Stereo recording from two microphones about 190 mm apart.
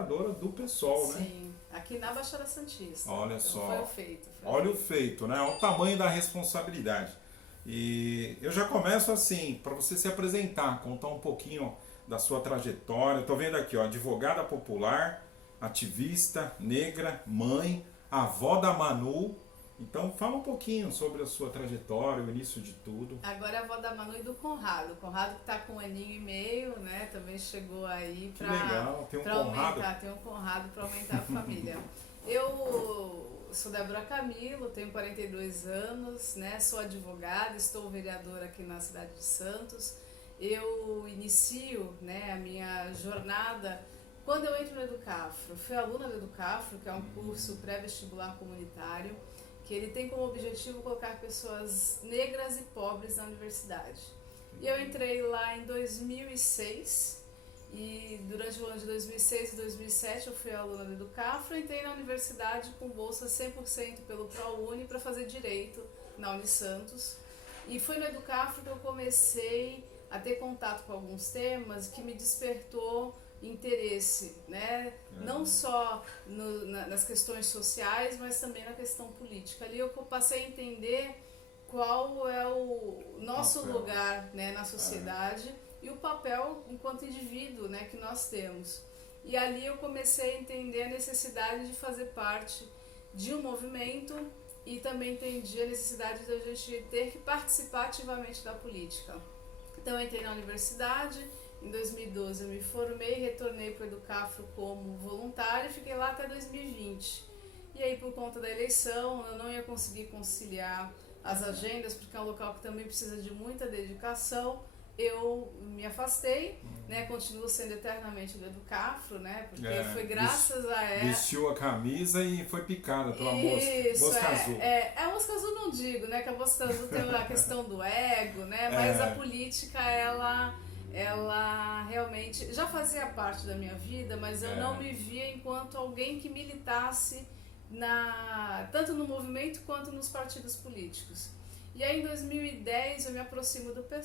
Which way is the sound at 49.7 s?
20° left (ahead or behind).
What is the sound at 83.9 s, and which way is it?
A woman's voice, 20° left (ahead or behind).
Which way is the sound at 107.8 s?
20° left (ahead or behind).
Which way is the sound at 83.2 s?
20° left (ahead or behind).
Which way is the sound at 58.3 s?
20° left (ahead or behind).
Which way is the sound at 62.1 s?
20° left (ahead or behind).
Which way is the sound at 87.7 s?
20° left (ahead or behind).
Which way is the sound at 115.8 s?
20° left (ahead or behind).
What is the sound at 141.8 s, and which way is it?
Speech, 20° left (ahead or behind).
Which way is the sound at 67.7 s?
20° left (ahead or behind).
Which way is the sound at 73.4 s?
20° left (ahead or behind).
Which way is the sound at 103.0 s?
20° left (ahead or behind).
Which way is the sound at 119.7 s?
20° left (ahead or behind).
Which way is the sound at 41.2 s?
20° left (ahead or behind).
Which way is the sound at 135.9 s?
20° left (ahead or behind).